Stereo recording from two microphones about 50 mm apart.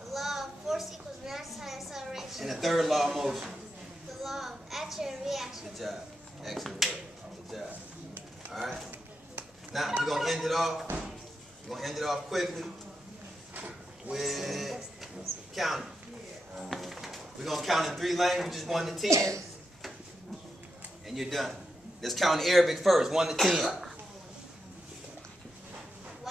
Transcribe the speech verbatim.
Law of force equals mass times acceleration. And the third law of motion. The law of action and reaction. Good job. Excellent work. Good job. All right. Now we're gonna end it off. We're gonna end it off quickly with counting. We're gonna count in three languages, one to ten, and you're done. Let's count in Arabic first, one to ten.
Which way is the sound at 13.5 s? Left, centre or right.
Right.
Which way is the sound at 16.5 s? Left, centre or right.
Centre.